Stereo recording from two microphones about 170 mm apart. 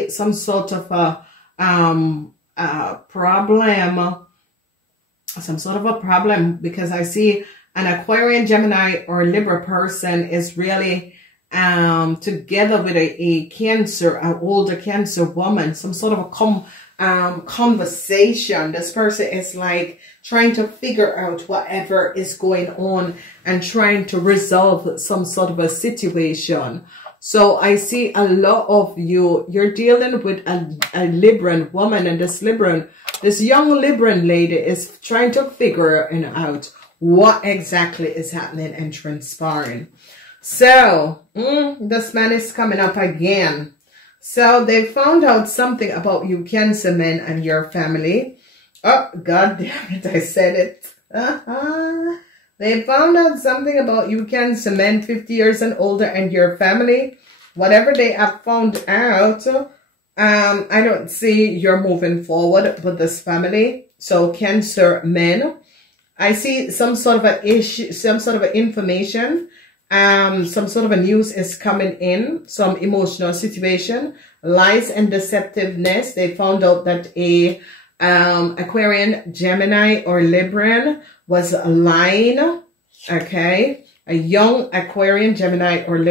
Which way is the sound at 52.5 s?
70° left (ahead or behind).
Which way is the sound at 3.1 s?
50° left (ahead or behind).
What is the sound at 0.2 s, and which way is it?
Speech, 50° left (ahead or behind).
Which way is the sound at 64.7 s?
70° left (ahead or behind).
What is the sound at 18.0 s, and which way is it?
Speech, 50° left (ahead or behind).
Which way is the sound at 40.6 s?
70° left (ahead or behind).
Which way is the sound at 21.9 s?
45° left (ahead or behind).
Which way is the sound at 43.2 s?
65° left (ahead or behind).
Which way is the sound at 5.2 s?
50° left (ahead or behind).